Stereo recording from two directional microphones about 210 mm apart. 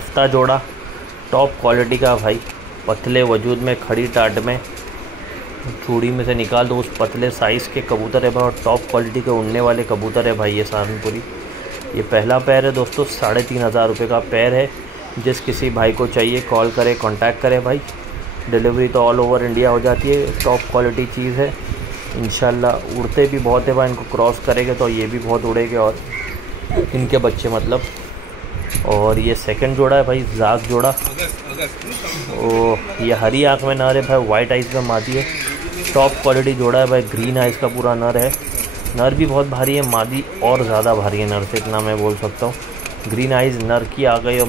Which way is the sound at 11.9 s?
10° right (ahead or behind).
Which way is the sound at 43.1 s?
10° right (ahead or behind).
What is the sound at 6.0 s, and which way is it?
Speech, 5° right (ahead or behind).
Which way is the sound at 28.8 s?
10° right (ahead or behind).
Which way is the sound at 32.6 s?
15° right (ahead or behind).